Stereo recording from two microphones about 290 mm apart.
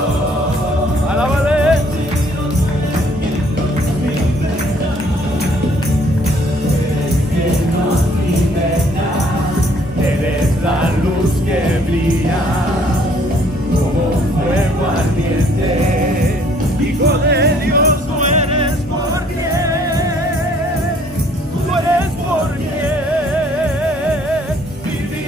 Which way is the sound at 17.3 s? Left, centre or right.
Right.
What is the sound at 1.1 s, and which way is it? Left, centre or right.
Music, centre.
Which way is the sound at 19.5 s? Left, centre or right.
Centre.